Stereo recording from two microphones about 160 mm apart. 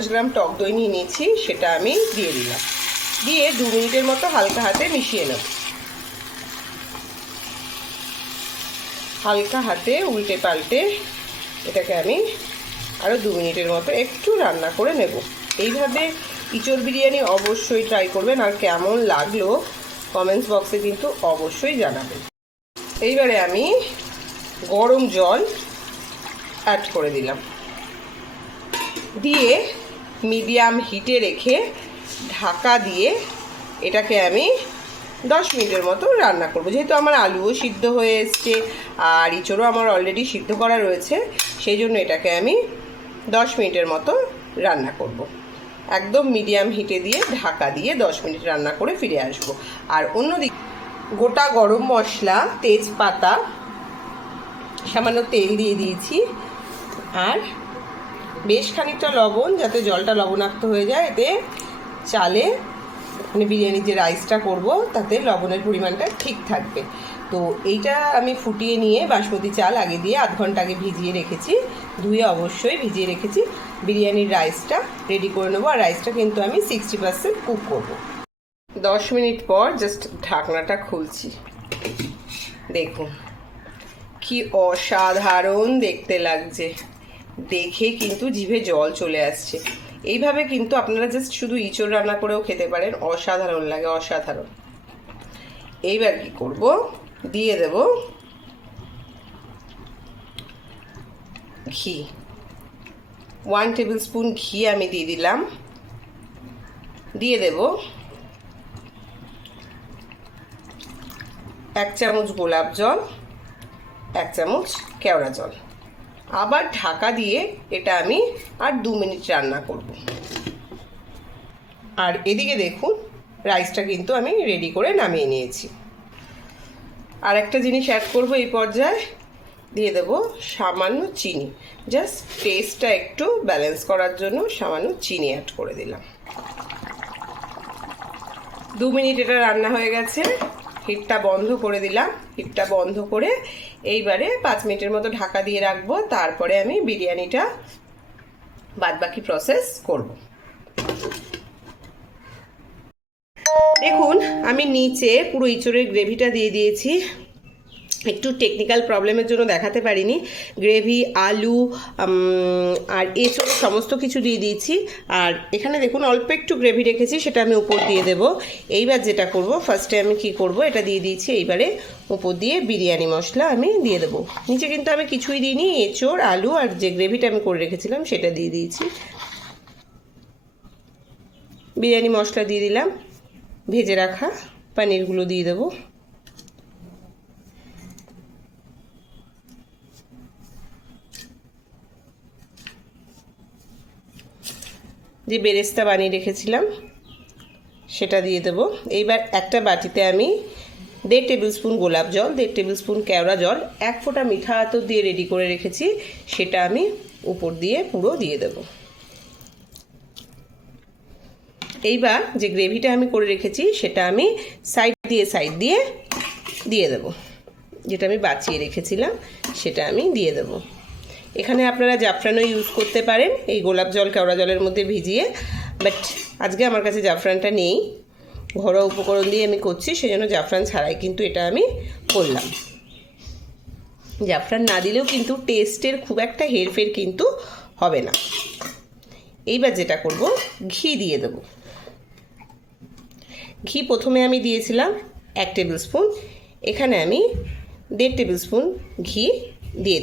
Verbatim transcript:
গ্রাম টক দই নিয়ে নিয়েছি, সেটা আমি দিয়ে দিলাম। দিয়ে দু মিনিটের মতো হালকা হাতে মিশিয়ে নেব। হালকা হাতে উল্টে পাল্টে এটাকে আমি আরও দু মিনিটের মতো একটু রান্না করে নেব। এইভাবে ইঁচড় বিরিয়ানি অবশ্যই ট্রাই করবেন, আর কেমন লাগলো কমেন্টস বক্সে কিন্তু অবশ্যই জানাবেন। এইবারে আমি গরম জল অ্যাড করে দিলাম, দিয়ে মিডিয়াম হিটে রেখে ঢাকা দিয়ে এটাকে আমি দশ মিনিটের মতো রান্না করব। যেহেতু আমার আলুও সিদ্ধ হয়ে এসছে আর ইঁচড়ও আমার অলরেডি সিদ্ধ করা রয়েছে, সেই জন্য এটাকে আমি দশ মিনিটের মতো রান্না করব। একদম মিডিয়াম হিটে দিয়ে ঢাকা দিয়ে দশ মিনিট রান্না করে ফিরে আসব। আর অন্যদিকে গোটা গরম মশলা, তেজপাতা, সামান্য তেল দিয়ে দিয়েছি, আর বেশ খানিকটা লবণ, যাতে জলটা লবণাক্ত হয়ে যায়। এতে চালে মানে বিরিয়ানির যে রাইসটা করব তাতে লবণের পরিমাণটা ঠিক থাকবে। তো এইটা আমি ফুটিয়ে নিয়ে বাসমতি চাল আগে দিয়ে আধ ঘন্টা আগে ভিজিয়ে রেখেছি, ধুয়ে অবশ্যই ভিজিয়ে রেখেছি। বিরিয়ানির রাইসটা রেডি করে নেবো, আর রাইসটা কিন্তু আমি সিক্সটি পার্সেন্ট কুক করবো। দশ মিনিট পর জাস্ট ঢাকনাটা খুলছি, দেখুন কি অসাধারণ দেখতে লাগছে, দেখে কিন্তু জিভে জল চলে আসছে। এইভাবে কিন্তু আপনারা জাস্ট শুধু ইঁচড় রান্না করেও খেতে পারেন, অসাধারণ লাগে, অসাধারণ। এইবার কি করব, দিয়ে দেব ঘি, ওয়ান টেবিল স্পুন ঘি আমি দিয়ে দিলাম। দিয়ে দেব এক চামচ গোলাপ জল, এক চামচ কেওড়া জল। আবার ঢাকা দিয়ে এটা আমি আর দু মিনিট রান্না করব। আর এদিকে দেখুন রাইসটা কিন্তু আমি রেডি করে নামিয়ে নিয়েছি। আর একটা জিনিস অ্যাড করব এই পর্যায়ে, দিয়ে দেব সামান্য চিনি, জাস্ট টেস্টটা একটু ব্যালেন্স করার জন্য সামান্য চিনি অ্যাড করে দিলাম। দু মিনিট এটা রান্না হয়ে গেছে, হিটটা বন্ধ করে দিলাম। হিটটা বন্ধ করে এইবারে পাঁচ মিনিটের মতো ঢাকা দিয়ে রাখবো, তারপরে আমি বিরিয়ানিটা বাদবাকি প্রসেস করব। দেখুন আমি নিচে পুরো ইঁচড়ের গ্রেভিটা দিয়ে দিয়েছি। একটু টেকনিক্যাল প্রবলেমের জন্য দেখাতে পারিনি। গ্রেভি, আলু আর এঁচড় সমস্ত কিছু দিয়ে দিয়েছি। আর এখানে দেখুন অল্প একটু গ্রেভি রেখেছি, সেটা আমি উপর দিয়ে দেব। এইবার যেটা করব, ফার্স্টে আমি কি করব, এটা দিয়ে দিয়েছি। এইবারে উপর দিয়ে বিরিয়ানি মশলা আমি দিয়ে দেবো। নিচে কিন্তু আমি কিছুই দিইনি, এঁচড়, আলু আর যে গ্রেভিটা আমি করে রেখেছিলাম সেটা দিয়ে দিয়েছি। বিরিয়ানি মশলা দিয়ে দিলাম, ভেজে রাখা পনিরগুলো দিয়ে দেবো, যে বেরেস্তা বানিয়ে রেখেছিলাম সেটা দিয়ে দেবো। এইবার একটা বাটিতে আমি দেড় টেবিল স্পুন গোলাপ জল, দেড় টেবিল স্পুন কেওড়া জল, এক ফোঁটা মিঠা আতর দিয়ে রেডি করে রেখেছি, সেটা আমি উপর দিয়ে পুরো দিয়ে দেব। এইবার যে গ্রেভিটা আমি করে রেখেছি সেটা আমি সাইড দিয়ে সাইড দিয়ে দিয়ে দেব। যেটা আমি বাঁচিয়ে রেখেছিলাম সেটা আমি দিয়ে দেব। এখানে আপনারা জাফরানও ইউজ করতে পারেন এই গোলাপ জল কেওড়া জলের মধ্যে ভিজিয়ে, বাট আজকে আমার কাছে জাফরানটা নেই, ঘরোয়া উপকরণ দিয়ে আমি করছি, সেজন্য জাফরান ছাড়াই কিন্তু এটা আমি করলাম। জাফরান না দিলেও কিন্তু টেস্টের খুব একটা হেরফের কিন্তু হবে না। এইবার যেটা করব, ঘি দিয়ে দেব। ঘি প্রথমে আমি দিয়েছিলাম এক টেবিল স্পুন, এখানে আমি দেড় টেবিল স্পুন ঘি দিয়ে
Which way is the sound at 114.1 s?
Centre (ahead or behind).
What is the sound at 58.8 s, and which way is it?
Speech, 5° right (ahead or behind).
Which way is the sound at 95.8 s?
Centre (ahead or behind).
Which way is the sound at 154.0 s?
5° right (ahead or behind).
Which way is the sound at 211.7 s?
Centre (ahead or behind).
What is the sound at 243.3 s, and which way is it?
Speech, 5° right (ahead or behind).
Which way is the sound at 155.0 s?
5° right (ahead or behind).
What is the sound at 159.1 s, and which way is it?
Speech, centre (ahead or behind).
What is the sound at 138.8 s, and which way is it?
Speech, 10° right (ahead or behind).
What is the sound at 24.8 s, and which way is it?
Speech, centre (ahead or behind).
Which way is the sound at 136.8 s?
20° left (ahead or behind).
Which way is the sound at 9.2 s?
Centre (ahead or behind).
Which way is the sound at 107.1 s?
5° right (ahead or behind).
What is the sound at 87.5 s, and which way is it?
A woman's voice, centre (ahead or behind).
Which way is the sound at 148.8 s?
Centre (ahead or behind).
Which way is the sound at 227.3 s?
Centre (ahead or behind).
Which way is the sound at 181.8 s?
10° right (ahead or behind).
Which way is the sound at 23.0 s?
5° right (ahead or behind).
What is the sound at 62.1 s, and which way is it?
A woman's voice, 10° right (ahead or behind).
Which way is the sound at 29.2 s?
Centre (ahead or behind).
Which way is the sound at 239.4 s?
Centre (ahead or behind).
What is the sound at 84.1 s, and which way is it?
A woman's voice, 5° right (ahead or behind).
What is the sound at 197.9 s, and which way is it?
A woman's voice, centre (ahead or behind).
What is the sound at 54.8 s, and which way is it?
A woman's voice, 5° right (ahead or behind).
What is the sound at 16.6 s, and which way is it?
Speech, centre (ahead or behind).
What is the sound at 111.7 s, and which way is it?
Speech, 5° right (ahead or behind).